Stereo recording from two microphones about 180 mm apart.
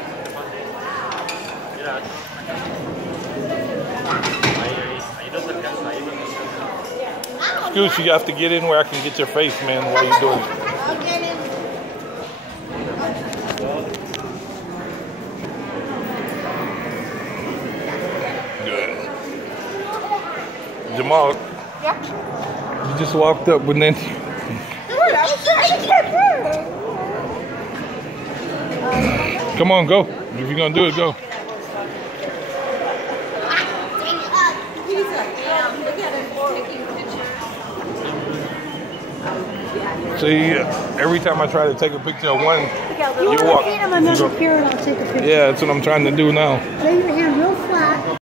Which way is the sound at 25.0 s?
15° left (ahead or behind).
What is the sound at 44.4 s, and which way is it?
Speech, 50° left (ahead or behind).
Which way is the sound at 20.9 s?
Centre (ahead or behind).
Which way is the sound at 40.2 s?
Centre (ahead or behind).